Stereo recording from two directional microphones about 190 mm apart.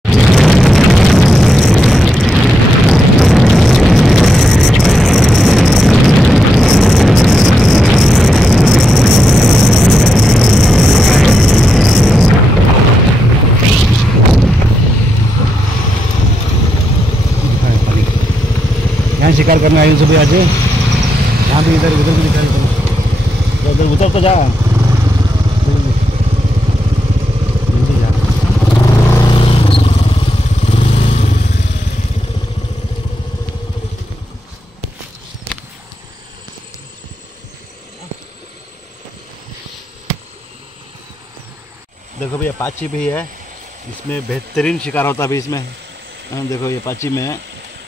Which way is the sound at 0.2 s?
Centre (ahead or behind).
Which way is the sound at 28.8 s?
15° left (ahead or behind).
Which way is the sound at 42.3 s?
10° left (ahead or behind).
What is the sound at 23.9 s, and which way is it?
Speech, 35° left (ahead or behind).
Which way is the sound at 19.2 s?
50° right (ahead or behind).